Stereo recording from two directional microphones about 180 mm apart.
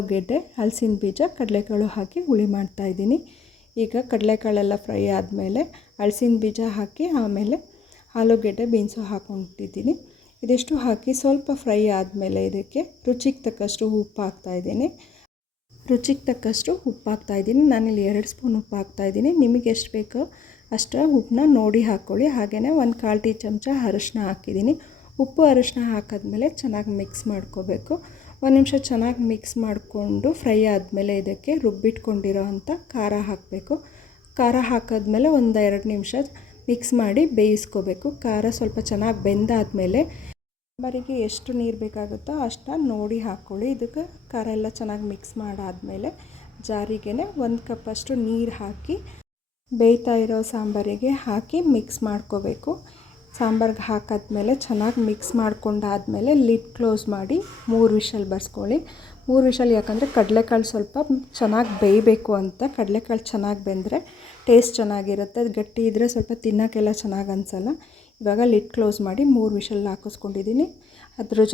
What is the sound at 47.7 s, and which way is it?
A woman's voice, 40° left (ahead or behind).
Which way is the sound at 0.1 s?
35° left (ahead or behind).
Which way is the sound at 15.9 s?
45° left (ahead or behind).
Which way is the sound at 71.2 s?
30° left (ahead or behind).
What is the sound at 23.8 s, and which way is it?
A woman's voice, 45° left (ahead or behind).